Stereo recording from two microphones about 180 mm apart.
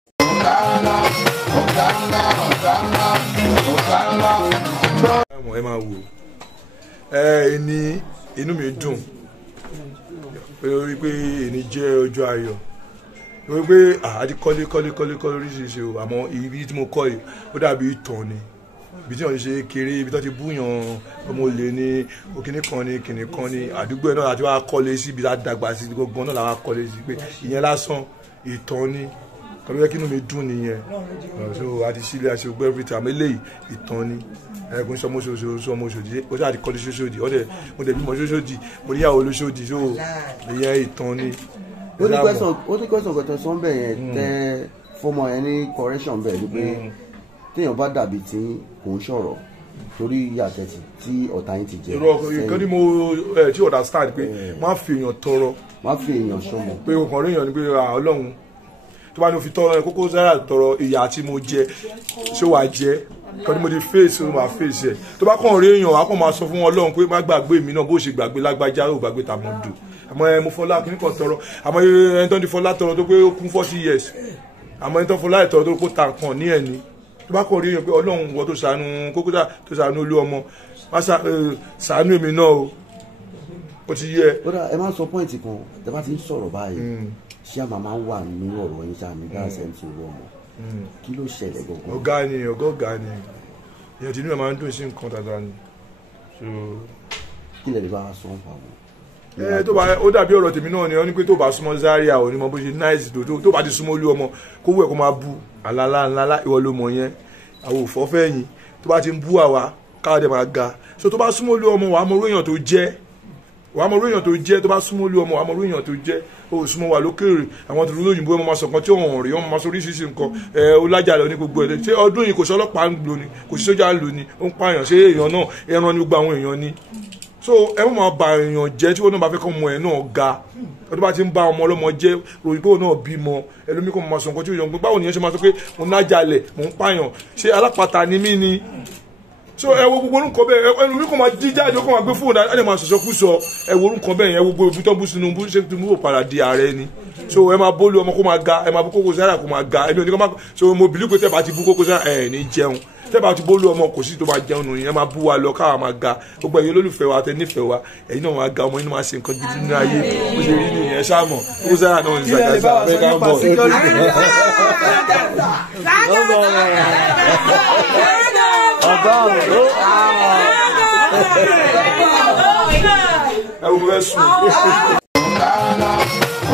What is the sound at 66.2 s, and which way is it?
A man's voice, centre (ahead or behind).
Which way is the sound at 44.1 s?
25° right (ahead or behind).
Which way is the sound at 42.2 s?
25° right (ahead or behind).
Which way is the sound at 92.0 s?
5° right (ahead or behind).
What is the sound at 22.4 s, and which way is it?
A man's voice, 5° right (ahead or behind).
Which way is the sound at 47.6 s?
25° right (ahead or behind).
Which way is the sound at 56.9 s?
10° right (ahead or behind).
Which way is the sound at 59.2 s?
10° right (ahead or behind).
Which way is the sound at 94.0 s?
5° right (ahead or behind).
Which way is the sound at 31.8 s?
10° right (ahead or behind).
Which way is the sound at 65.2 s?
5° left (ahead or behind).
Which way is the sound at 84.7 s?
35° right (ahead or behind).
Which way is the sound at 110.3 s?
Centre (ahead or behind).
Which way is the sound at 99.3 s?
5° right (ahead or behind).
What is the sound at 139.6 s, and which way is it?
A man's voice, 10° right (ahead or behind).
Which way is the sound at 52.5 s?
5° right (ahead or behind).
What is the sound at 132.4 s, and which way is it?
A man's voice, 10° right (ahead or behind).